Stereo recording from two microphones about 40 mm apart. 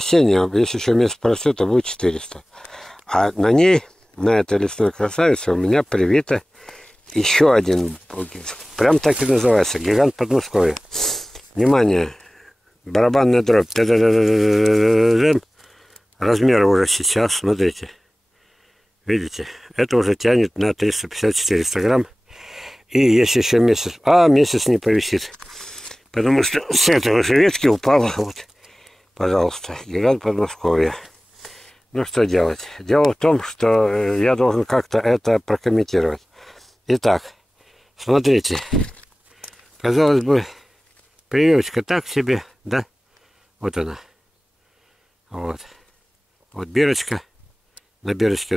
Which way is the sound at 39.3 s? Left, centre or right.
Centre.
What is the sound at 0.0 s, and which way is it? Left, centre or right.
Speech, centre.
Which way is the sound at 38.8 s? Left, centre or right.
Left.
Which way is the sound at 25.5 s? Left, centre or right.
Centre.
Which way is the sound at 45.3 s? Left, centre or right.
Centre.